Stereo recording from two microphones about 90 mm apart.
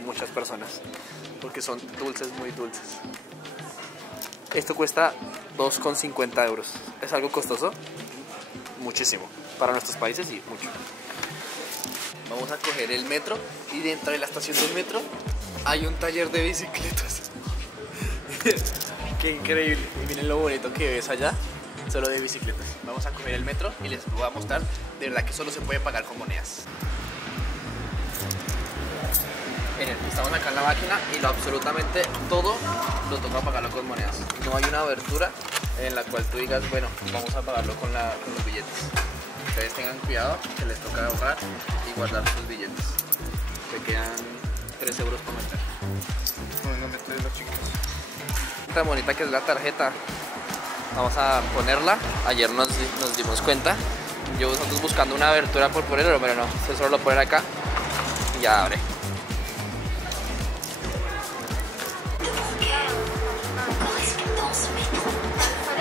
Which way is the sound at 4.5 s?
35° left (ahead or behind).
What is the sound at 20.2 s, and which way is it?
Speech, centre (ahead or behind).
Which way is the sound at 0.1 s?
25° left (ahead or behind).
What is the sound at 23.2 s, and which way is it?
Speech, 5° left (ahead or behind).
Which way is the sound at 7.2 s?
30° left (ahead or behind).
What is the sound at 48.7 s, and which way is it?
Speech, 5° left (ahead or behind).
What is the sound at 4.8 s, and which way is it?
Speech, 15° left (ahead or behind).